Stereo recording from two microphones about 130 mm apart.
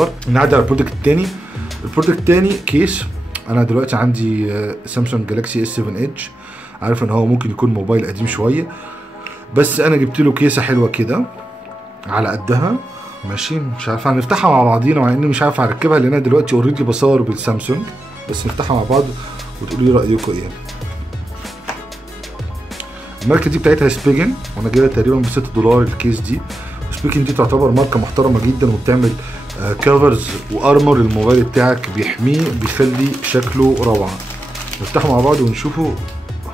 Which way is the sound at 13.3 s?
5° right (ahead or behind).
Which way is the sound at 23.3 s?
10° right (ahead or behind).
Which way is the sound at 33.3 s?
15° right (ahead or behind).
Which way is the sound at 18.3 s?
40° right (ahead or behind).